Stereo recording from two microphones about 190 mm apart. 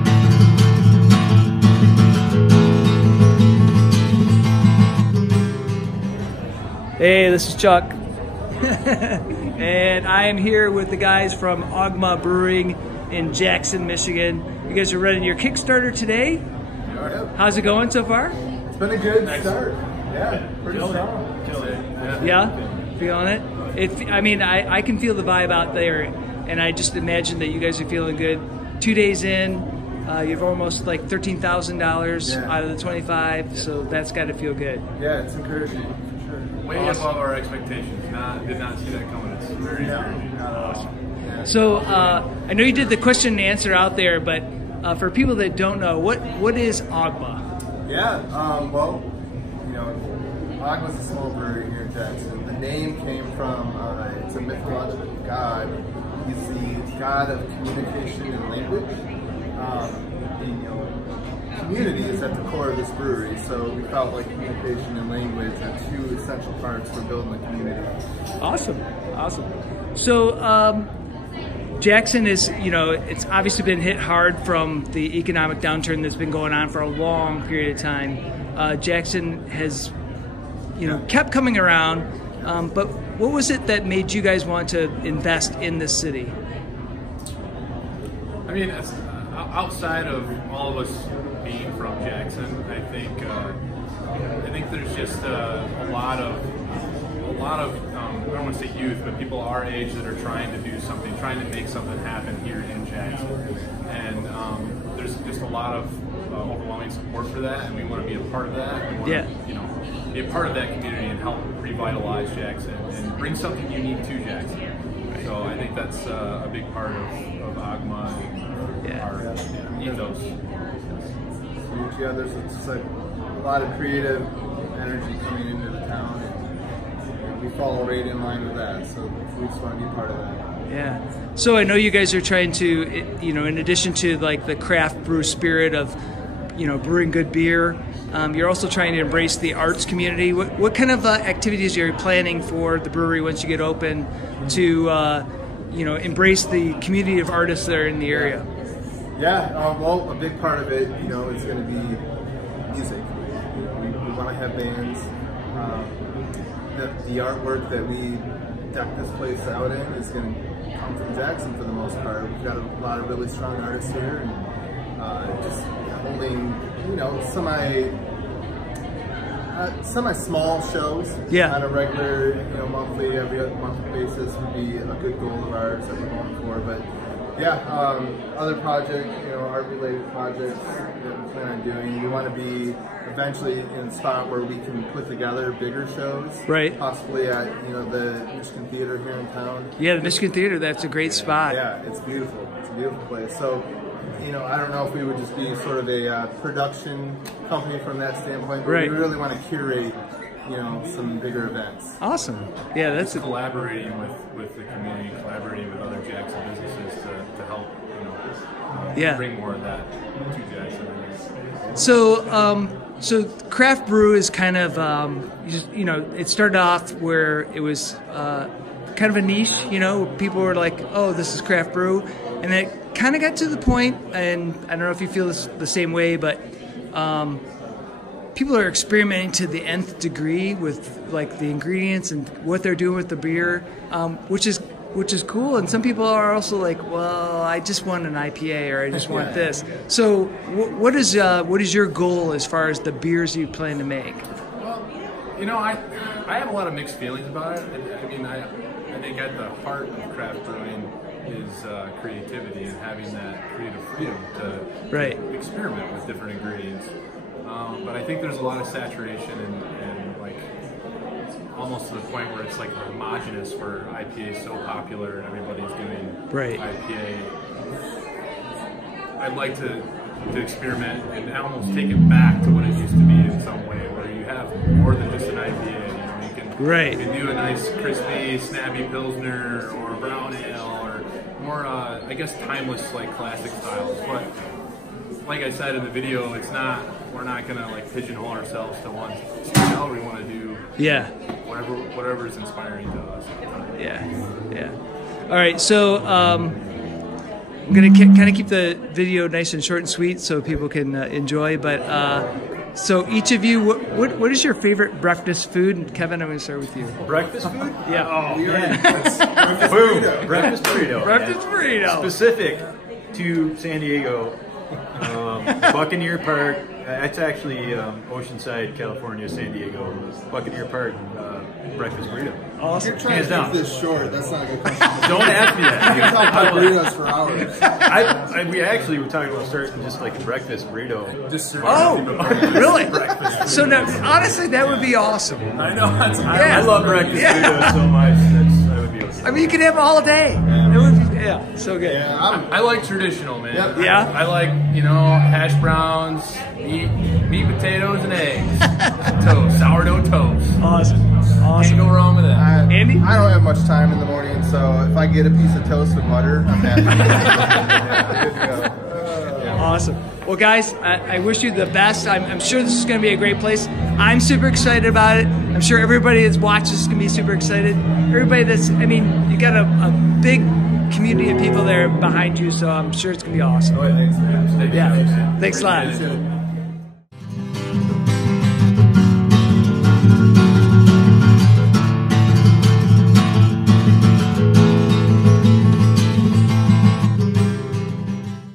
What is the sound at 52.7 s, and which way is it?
Speech, 10° right (ahead or behind).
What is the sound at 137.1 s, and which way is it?
A man's voice, 5° left (ahead or behind).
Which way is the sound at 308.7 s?
5° left (ahead or behind).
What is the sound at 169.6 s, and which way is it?
Speech, 10° right (ahead or behind).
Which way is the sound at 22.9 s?
10° left (ahead or behind).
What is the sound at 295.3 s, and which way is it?
A man's voice, centre (ahead or behind).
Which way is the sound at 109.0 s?
5° left (ahead or behind).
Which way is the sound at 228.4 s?
Centre (ahead or behind).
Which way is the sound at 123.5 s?
10° right (ahead or behind).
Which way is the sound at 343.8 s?
Centre (ahead or behind).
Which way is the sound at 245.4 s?
10° left (ahead or behind).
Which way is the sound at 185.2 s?
10° right (ahead or behind).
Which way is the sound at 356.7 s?
5° left (ahead or behind).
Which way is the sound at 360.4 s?
5° left (ahead or behind).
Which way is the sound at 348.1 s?
Centre (ahead or behind).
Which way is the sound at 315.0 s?
5° left (ahead or behind).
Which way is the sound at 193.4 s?
10° right (ahead or behind).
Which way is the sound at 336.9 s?
Centre (ahead or behind).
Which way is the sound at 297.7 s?
Centre (ahead or behind).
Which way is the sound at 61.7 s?
10° right (ahead or behind).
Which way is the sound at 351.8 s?
25° left (ahead or behind).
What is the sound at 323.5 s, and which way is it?
Speech, 30° right (ahead or behind).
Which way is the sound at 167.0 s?
10° right (ahead or behind).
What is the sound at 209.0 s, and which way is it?
A woman's voice, centre (ahead or behind).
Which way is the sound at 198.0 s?
10° right (ahead or behind).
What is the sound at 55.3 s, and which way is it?
Speech, 10° right (ahead or behind).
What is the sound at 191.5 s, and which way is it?
A man's voice, 15° right (ahead or behind).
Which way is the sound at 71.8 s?
5° left (ahead or behind).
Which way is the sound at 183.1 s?
10° right (ahead or behind).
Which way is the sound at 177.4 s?
10° right (ahead or behind).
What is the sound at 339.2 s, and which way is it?
A man's voice, centre (ahead or behind).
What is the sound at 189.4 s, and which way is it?
Speech, 5° right (ahead or behind).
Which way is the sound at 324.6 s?
Centre (ahead or behind).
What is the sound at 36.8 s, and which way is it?
A man's voice, 5° left (ahead or behind).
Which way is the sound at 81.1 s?
Centre (ahead or behind).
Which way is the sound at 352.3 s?
Centre (ahead or behind).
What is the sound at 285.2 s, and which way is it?
A man's voice, 5° left (ahead or behind).